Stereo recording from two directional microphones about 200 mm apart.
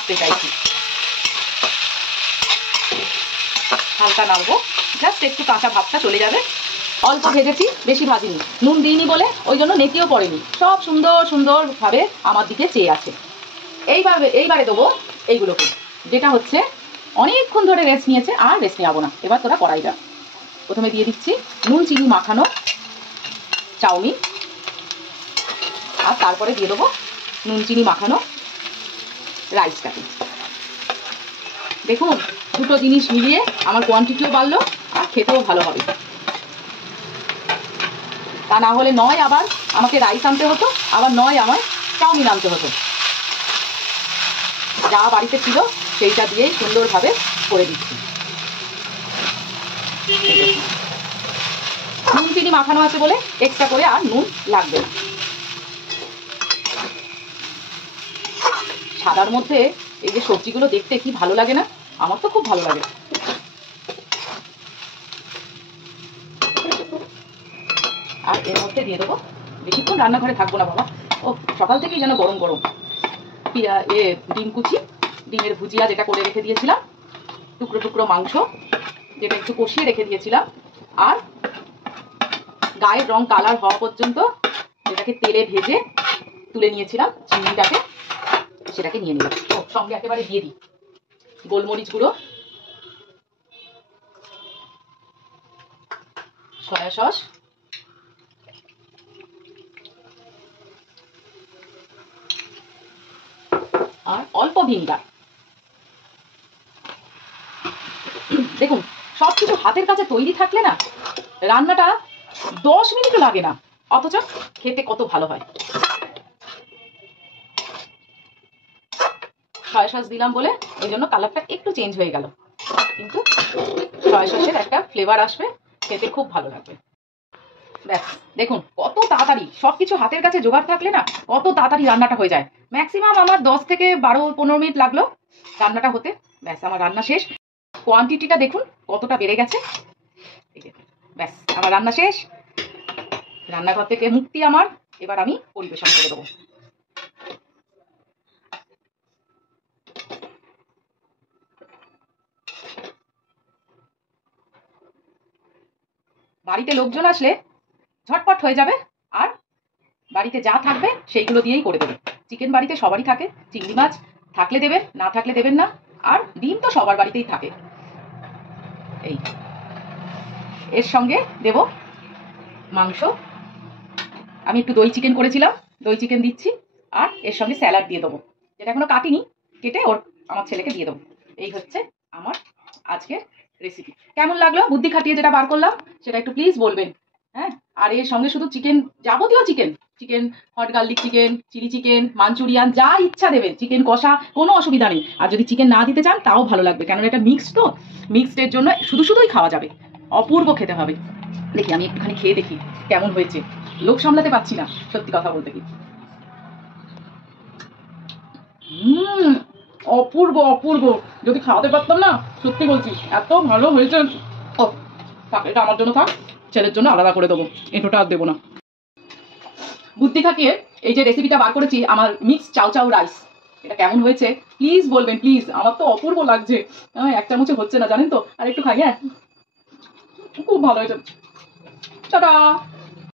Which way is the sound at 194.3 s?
30° right (ahead or behind).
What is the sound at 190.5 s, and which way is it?
Speech, 20° right (ahead or behind).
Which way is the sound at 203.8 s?
20° right (ahead or behind).